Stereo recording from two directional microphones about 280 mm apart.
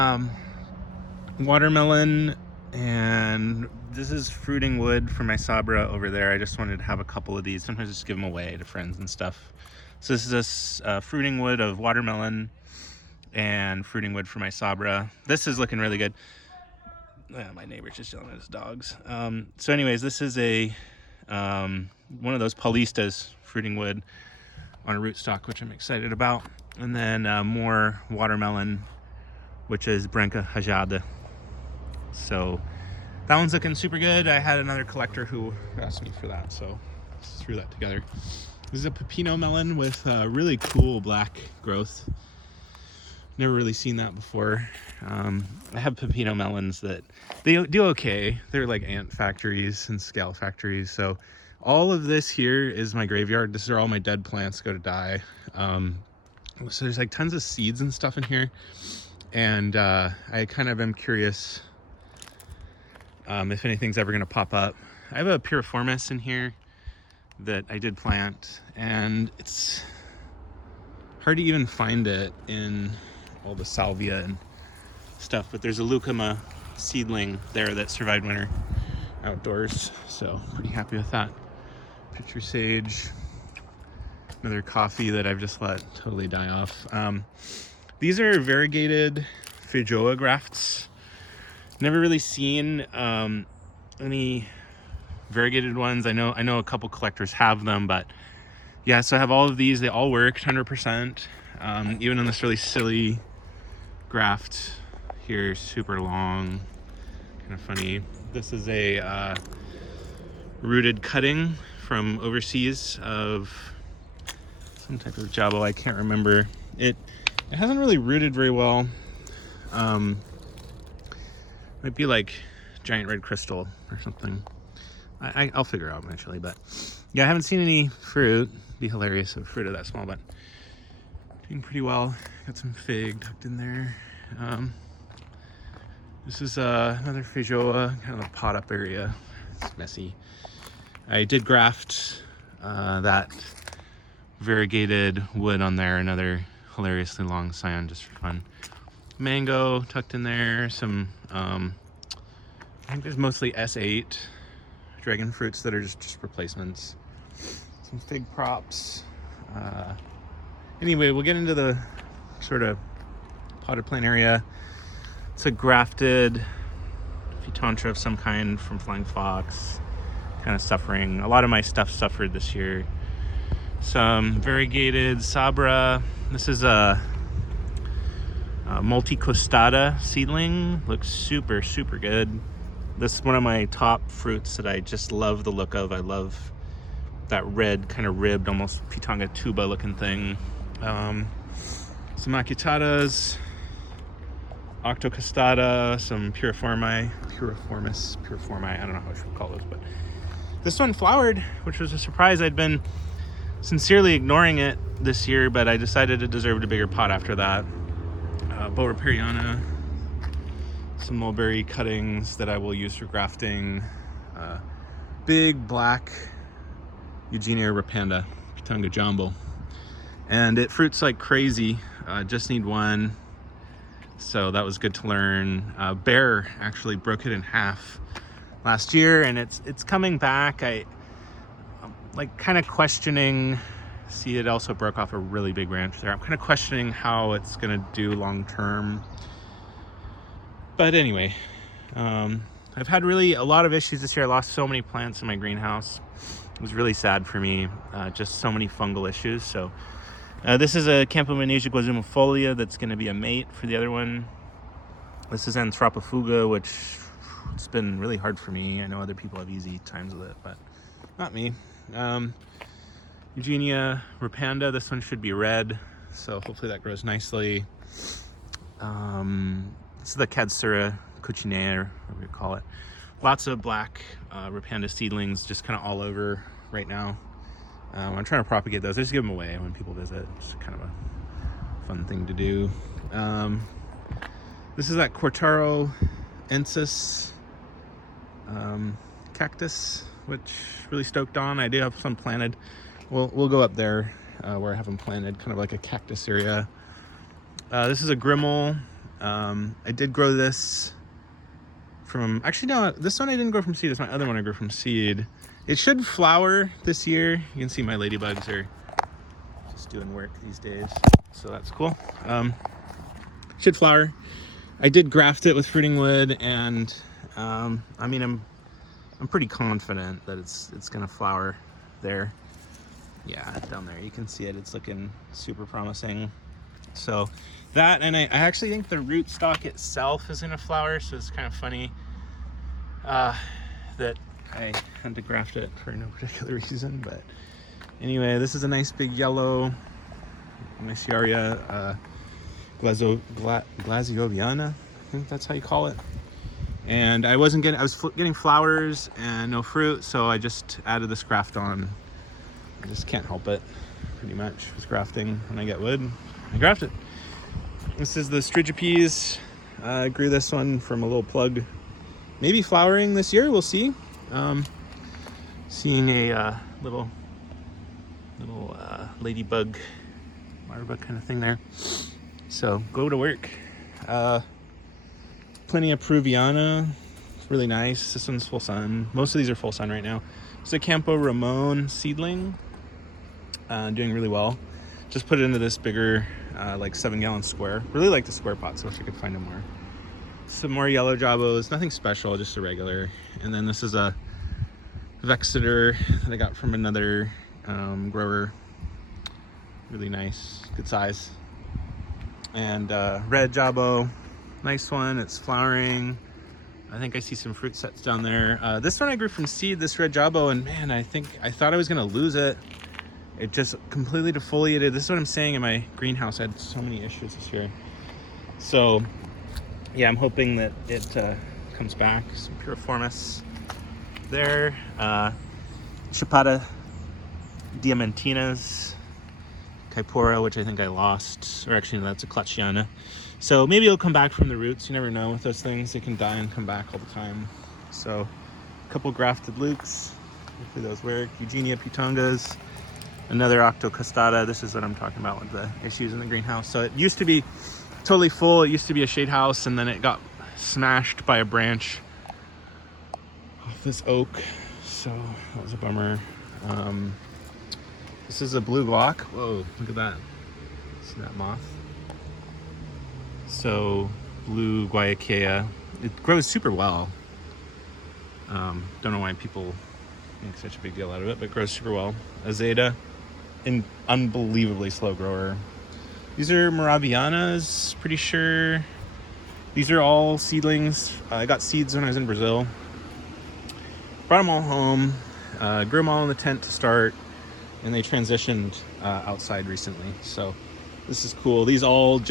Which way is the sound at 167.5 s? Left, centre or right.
Centre.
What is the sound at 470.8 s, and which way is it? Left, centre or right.
Speech, centre.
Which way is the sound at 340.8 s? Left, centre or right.
Centre.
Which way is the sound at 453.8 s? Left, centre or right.
Left.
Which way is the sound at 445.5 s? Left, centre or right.
Centre.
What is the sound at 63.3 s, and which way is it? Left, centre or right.
Speech, centre.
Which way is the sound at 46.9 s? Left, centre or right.
Centre.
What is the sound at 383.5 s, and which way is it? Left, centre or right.
Speech, centre.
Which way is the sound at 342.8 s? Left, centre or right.
Left.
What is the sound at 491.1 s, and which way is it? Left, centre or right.
Speech, centre.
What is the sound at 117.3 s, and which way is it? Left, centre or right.
Speech, centre.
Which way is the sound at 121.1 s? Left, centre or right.
Centre.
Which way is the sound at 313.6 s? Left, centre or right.
Centre.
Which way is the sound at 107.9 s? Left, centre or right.
Centre.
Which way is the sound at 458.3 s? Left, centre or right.
Centre.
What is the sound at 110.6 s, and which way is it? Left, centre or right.
Speech, centre.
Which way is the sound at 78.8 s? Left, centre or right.
Left.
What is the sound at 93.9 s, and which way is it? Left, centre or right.
Speech, centre.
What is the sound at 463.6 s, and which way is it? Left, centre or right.
Speech, centre.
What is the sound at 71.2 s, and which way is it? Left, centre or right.
Speech, centre.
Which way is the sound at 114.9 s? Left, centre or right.
Centre.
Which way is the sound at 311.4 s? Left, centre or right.
Centre.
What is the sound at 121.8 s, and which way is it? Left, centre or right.
A man's voice, centre.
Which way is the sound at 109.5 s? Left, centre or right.
Centre.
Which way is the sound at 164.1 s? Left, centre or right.
Centre.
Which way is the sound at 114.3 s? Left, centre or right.
Centre.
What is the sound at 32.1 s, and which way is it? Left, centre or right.
Speech, centre.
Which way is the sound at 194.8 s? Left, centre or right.
Centre.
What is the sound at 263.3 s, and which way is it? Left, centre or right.
Speech, centre.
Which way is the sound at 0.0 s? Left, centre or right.
Centre.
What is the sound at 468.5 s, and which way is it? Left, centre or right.
Speech, centre.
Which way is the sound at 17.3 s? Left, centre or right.
Centre.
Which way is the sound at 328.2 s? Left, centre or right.
Centre.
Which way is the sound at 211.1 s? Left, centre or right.
Centre.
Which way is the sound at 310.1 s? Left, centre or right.
Centre.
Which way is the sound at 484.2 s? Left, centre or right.
Centre.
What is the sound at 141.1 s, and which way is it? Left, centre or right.
Speech, centre.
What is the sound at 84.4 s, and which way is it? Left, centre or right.
Speech, centre.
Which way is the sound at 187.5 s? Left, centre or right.
Centre.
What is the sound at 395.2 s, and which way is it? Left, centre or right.
Speech, centre.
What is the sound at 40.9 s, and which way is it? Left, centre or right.
Speech, left.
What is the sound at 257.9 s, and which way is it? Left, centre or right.
Speech, centre.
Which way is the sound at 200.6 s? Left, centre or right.
Centre.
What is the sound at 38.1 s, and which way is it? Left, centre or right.
Speech, centre.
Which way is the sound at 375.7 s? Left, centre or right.
Centre.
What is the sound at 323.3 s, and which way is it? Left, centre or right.
Speech, centre.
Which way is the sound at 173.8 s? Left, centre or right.
Centre.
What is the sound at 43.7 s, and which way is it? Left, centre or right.
Speech, centre.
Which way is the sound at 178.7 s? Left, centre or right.
Centre.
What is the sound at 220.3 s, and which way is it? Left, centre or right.
Speech, centre.